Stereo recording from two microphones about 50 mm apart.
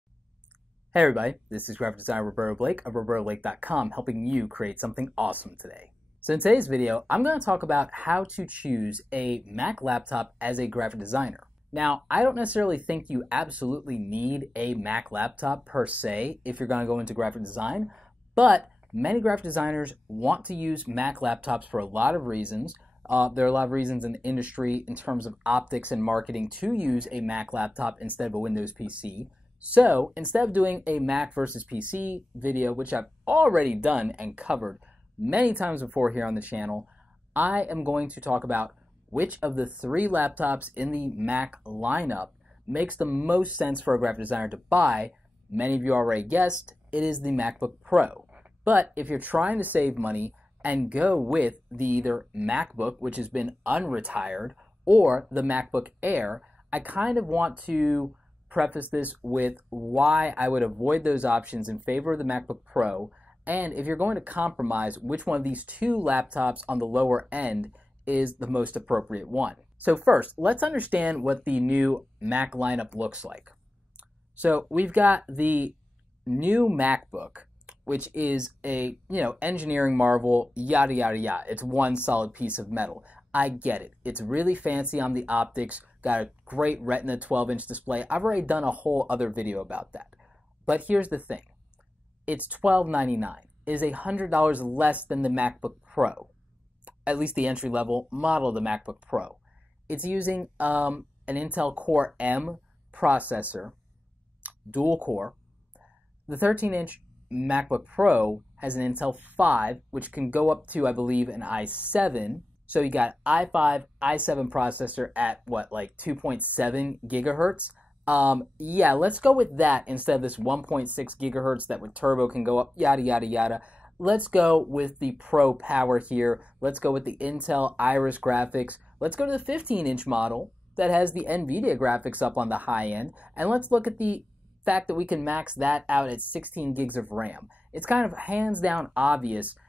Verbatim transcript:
Hey everybody, this is graphic designer Roberto Blake of roberto blake dot com, helping you create something awesome today. So in today's video, I'm going to talk about how to choose a Mac laptop as a graphic designer. Now, I don't necessarily think you absolutely need a Mac laptop per se if you're going to go into graphic design, but many graphic designers want to use Mac laptops for a lot of reasons. Uh, there are a lot of reasons in the industry in terms of optics and marketing to use a Mac laptop instead of a Windows P C. So instead of doing a Mac versus P C video, which I've already done and covered many times before here on the channel, I am going to talk about which of the three laptops in the Mac lineup makes the most sense for a graphic designer to buy. Many of you already guessed, it is the MacBook Pro. But if you're trying to save money and go with the either MacBook, which has been unretired, or the MacBook Air, I kind of want to preface this with why I would avoid those options in favor of the MacBook Pro, and if you're going to compromise, which one of these two laptops on the lower end is the most appropriate one. So first, let's understand what the new Mac lineup looks like. So we've got the new MacBook, which is a, you know, engineering marvel, yada yada yada. It's one solid piece of metal. I get it. It's really fancy on the optics, got a great Retina twelve inch display. I've already done a whole other video about that. But here's the thing. It's twelve ninety-nine. It is one hundred dollars less than the MacBook Pro, at least the entry-level model of the MacBook Pro. It's using um, an Intel Core M processor, dual core. The thirteen inch MacBook Pro has an Intel five, which can go up to, I believe, an i seven. So you got i five, i seven processor at what, like two point seven gigahertz? Um, yeah, let's go with that instead of this one point six gigahertz that with turbo can go up, yada, yada, yada. Let's go with the Pro power here. Let's go with the Intel Iris graphics. Let's go to the fifteen inch model that has the NVIDIA graphics up on the high end. And let's look at the fact that we can max that out at sixteen gigs of RAM. It's kind of hands down obvious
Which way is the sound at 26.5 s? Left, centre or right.
Right.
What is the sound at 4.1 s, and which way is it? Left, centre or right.
Speech, right.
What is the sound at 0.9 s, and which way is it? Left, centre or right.
Speech, right.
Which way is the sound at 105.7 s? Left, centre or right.
Right.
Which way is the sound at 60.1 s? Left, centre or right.
Right.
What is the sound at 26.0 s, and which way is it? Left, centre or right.
Speech, centre.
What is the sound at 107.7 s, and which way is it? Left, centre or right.
Speech, right.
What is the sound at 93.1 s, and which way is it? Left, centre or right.
Speech, right.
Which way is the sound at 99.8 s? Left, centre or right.
Right.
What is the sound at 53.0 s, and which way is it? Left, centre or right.
Speech, right.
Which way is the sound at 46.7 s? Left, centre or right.
Right.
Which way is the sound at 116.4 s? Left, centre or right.
Right.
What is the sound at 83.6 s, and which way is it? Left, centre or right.
Speech, right.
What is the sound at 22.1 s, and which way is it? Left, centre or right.
Speech, right.